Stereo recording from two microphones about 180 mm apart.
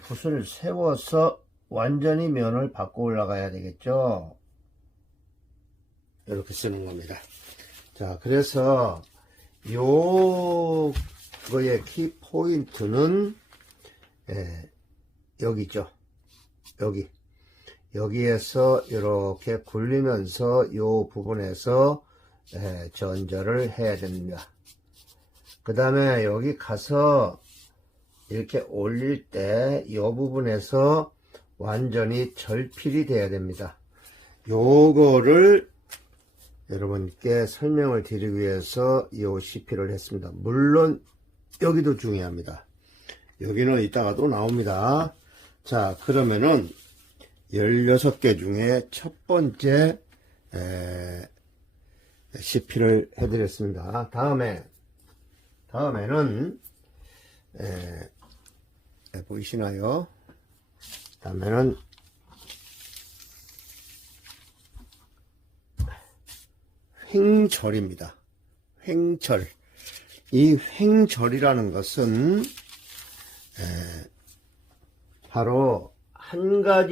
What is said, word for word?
붓을 세워서 완전히 면을 받고 올라가야 되겠죠. 이렇게 쓰는 겁니다. 자, 그래서 요거의 키 포인트는 예, 여기 있죠. 여기 여기에서 이렇게 굴리면서 요 부분에서 예, 전절을 해야 됩니다. 그 다음에 여기 가서 이렇게 올릴 때 이 부분에서 완전히 절필이 돼야 됩니다. 요거를 여러분께 설명을 드리기 위해서 이 시피를 했습니다. 물론 여기도 중요합니다. 여기는 이따가 또 나옵니다. 자, 그러면은 열여섯 개 중에 첫 번째 에, 시피를 해드렸습니다. 다음에 다음에는 에, 에, 보이시나요? 다음에는 횡절입니다. 횡절. 이 횡절이라는 것은 에, 바로 한 가지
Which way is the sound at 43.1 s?
45° right (ahead or behind).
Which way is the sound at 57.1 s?
Centre (ahead or behind).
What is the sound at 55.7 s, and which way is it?
Speech, centre (ahead or behind).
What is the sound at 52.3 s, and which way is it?
Speech, 50° right (ahead or behind).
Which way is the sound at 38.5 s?
15° right (ahead or behind).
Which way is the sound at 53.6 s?
5° right (ahead or behind).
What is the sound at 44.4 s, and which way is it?
Speech, 30° right (ahead or behind).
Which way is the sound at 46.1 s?
40° right (ahead or behind).